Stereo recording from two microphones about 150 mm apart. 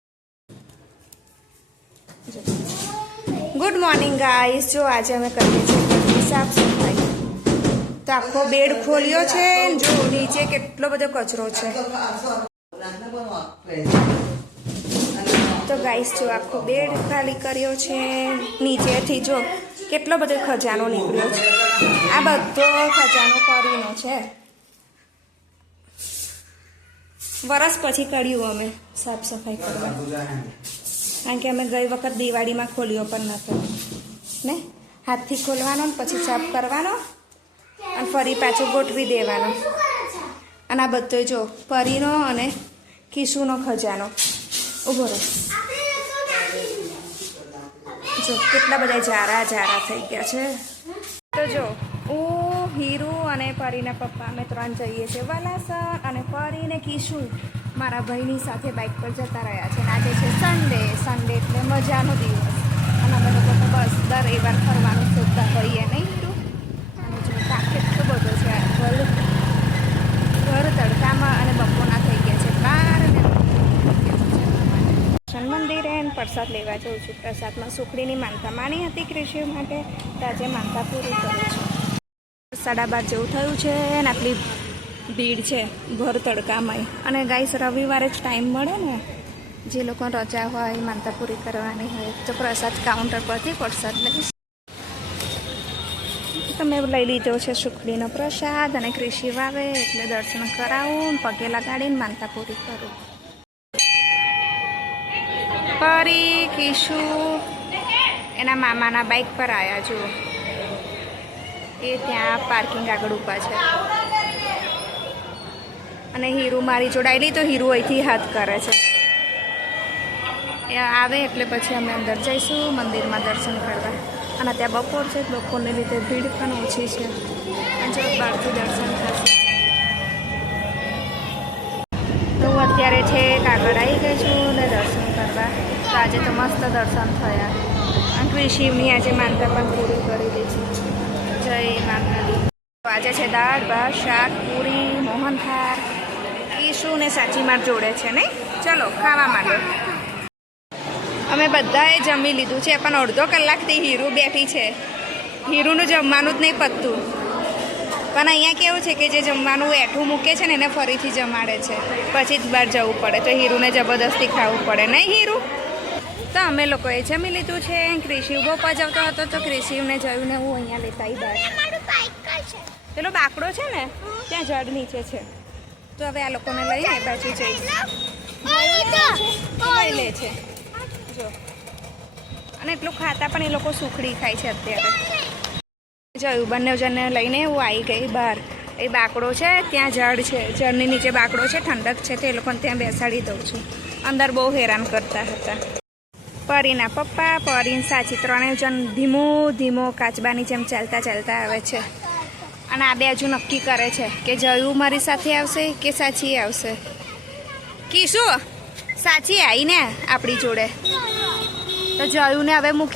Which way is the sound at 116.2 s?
5° right (ahead or behind).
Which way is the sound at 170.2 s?
35° left (ahead or behind).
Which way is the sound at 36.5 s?
25° right (ahead or behind).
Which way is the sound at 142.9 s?
10° right (ahead or behind).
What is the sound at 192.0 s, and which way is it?
Speech, 20° right (ahead or behind).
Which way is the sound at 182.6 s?
10° right (ahead or behind).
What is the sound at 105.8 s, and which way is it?
Music, 5° right (ahead or behind).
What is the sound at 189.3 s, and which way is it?
Speech, 10° right (ahead or behind).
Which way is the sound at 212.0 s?
10° right (ahead or behind).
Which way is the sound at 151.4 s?
Centre (ahead or behind).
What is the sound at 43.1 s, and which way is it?
A woman's voice, 15° right (ahead or behind).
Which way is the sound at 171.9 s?
25° right (ahead or behind).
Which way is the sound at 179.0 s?
Centre (ahead or behind).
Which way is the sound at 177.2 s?
15° right (ahead or behind).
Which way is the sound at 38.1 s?
10° right (ahead or behind).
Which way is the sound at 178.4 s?
Centre (ahead or behind).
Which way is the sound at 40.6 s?
15° left (ahead or behind).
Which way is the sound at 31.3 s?
35° right (ahead or behind).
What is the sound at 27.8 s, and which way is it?
A woman's voice, 45° right (ahead or behind).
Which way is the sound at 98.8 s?
15° right (ahead or behind).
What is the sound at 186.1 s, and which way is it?
Speech, 20° right (ahead or behind).